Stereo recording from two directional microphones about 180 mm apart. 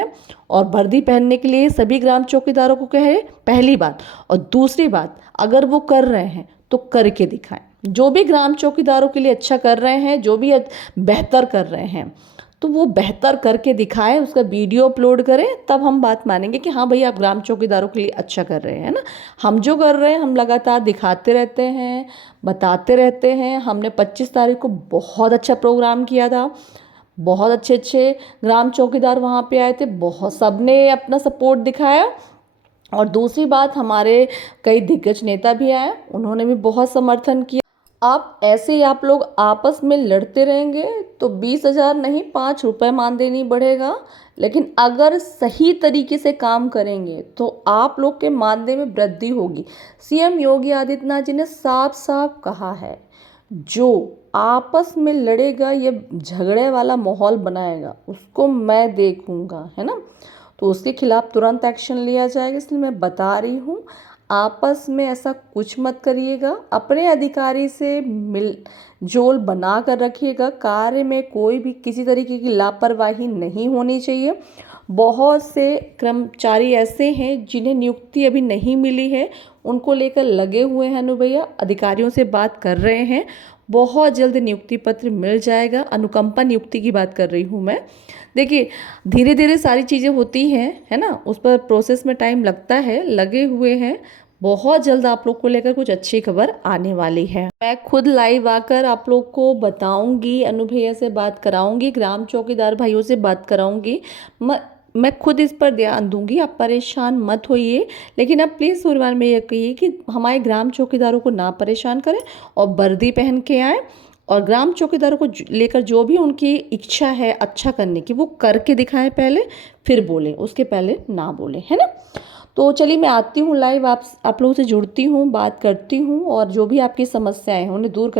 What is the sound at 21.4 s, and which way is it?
Speech, 30° right (ahead or behind).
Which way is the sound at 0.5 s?
30° right (ahead or behind).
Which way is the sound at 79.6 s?
20° right (ahead or behind).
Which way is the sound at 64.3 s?
20° right (ahead or behind).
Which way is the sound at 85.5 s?
45° right (ahead or behind).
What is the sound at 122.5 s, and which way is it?
A woman's voice, 20° right (ahead or behind).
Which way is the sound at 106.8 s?
35° right (ahead or behind).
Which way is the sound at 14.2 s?
25° right (ahead or behind).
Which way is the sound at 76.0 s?
35° right (ahead or behind).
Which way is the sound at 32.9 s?
20° right (ahead or behind).